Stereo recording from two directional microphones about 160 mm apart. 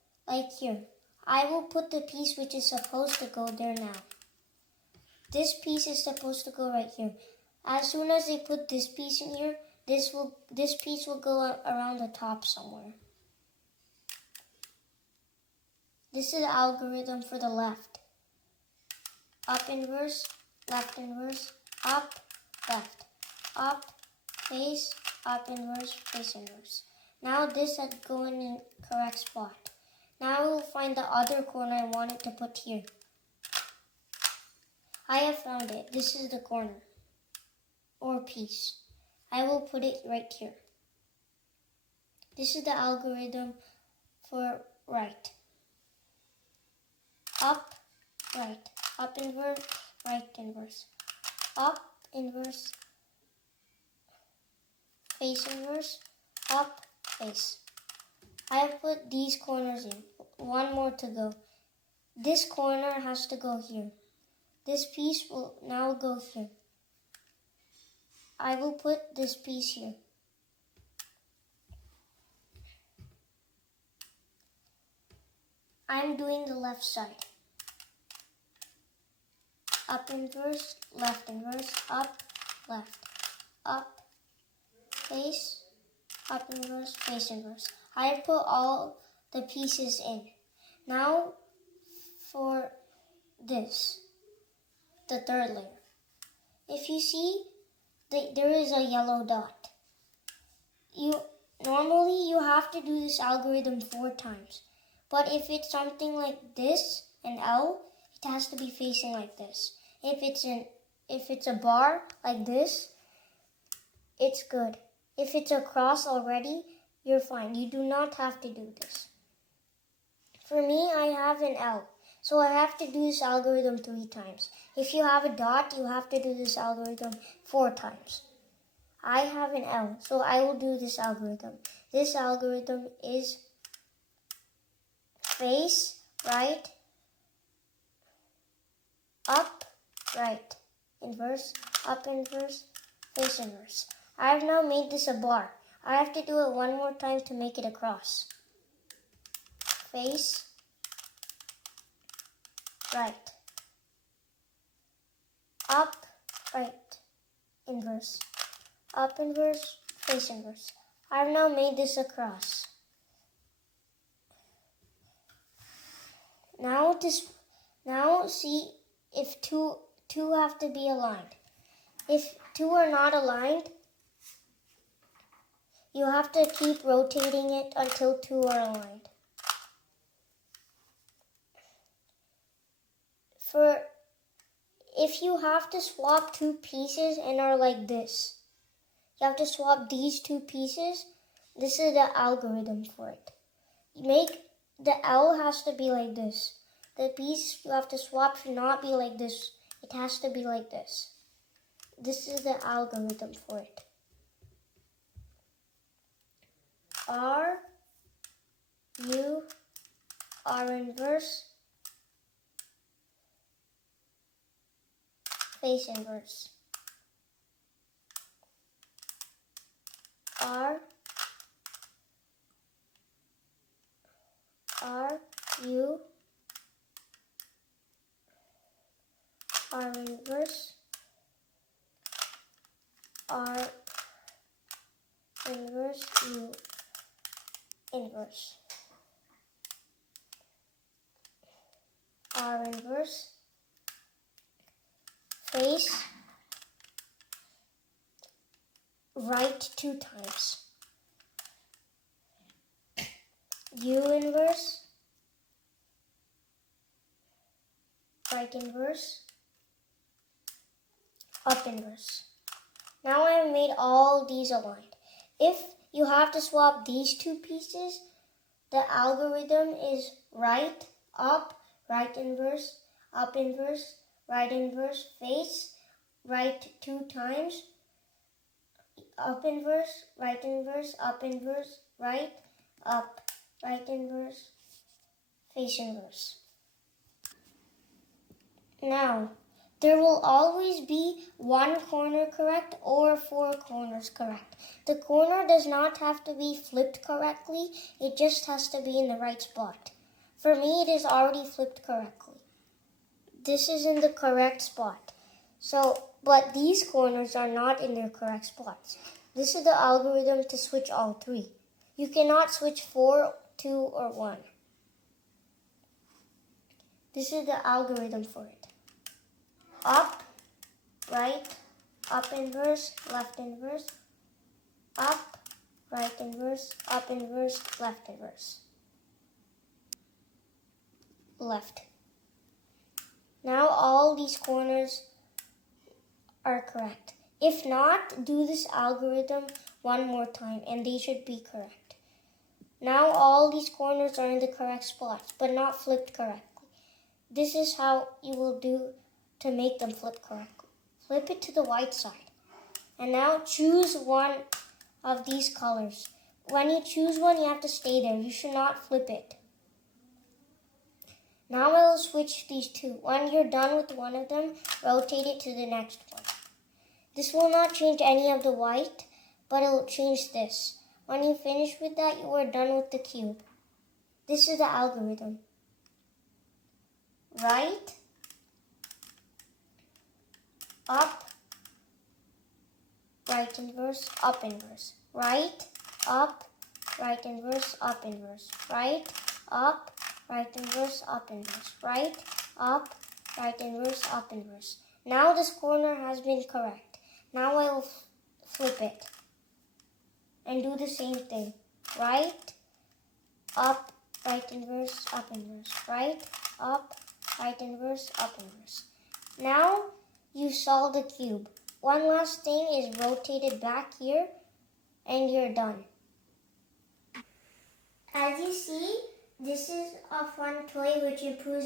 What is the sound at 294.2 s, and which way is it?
A child's voice, 25° left (ahead or behind).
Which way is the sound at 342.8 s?
30° left (ahead or behind).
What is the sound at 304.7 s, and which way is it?
Speech, 15° left (ahead or behind).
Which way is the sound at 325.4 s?
20° left (ahead or behind).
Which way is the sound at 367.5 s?
30° left (ahead or behind).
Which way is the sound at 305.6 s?
25° left (ahead or behind).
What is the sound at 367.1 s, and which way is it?
Child singing, 40° left (ahead or behind).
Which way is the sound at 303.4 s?
30° left (ahead or behind).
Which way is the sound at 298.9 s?
25° left (ahead or behind).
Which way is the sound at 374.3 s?
25° left (ahead or behind).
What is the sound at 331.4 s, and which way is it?
Speech, 35° left (ahead or behind).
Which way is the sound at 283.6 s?
40° left (ahead or behind).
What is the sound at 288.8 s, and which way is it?
Speech, 35° left (ahead or behind).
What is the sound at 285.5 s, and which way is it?
Speech, 40° left (ahead or behind).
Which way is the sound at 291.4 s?
35° left (ahead or behind).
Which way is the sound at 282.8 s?
25° left (ahead or behind).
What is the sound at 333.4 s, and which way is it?
Speech, 30° left (ahead or behind).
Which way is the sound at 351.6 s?
30° left (ahead or behind).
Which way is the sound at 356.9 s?
30° left (ahead or behind).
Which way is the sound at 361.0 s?
30° left (ahead or behind).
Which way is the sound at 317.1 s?
30° left (ahead or behind).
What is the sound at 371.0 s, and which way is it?
Speech, 30° left (ahead or behind).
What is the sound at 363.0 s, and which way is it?
A child's voice, 30° left (ahead or behind).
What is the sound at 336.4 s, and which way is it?
Speech, 30° left (ahead or behind).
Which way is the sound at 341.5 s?
35° left (ahead or behind).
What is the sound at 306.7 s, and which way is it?
Speech, 30° left (ahead or behind).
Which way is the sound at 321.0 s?
20° left (ahead or behind).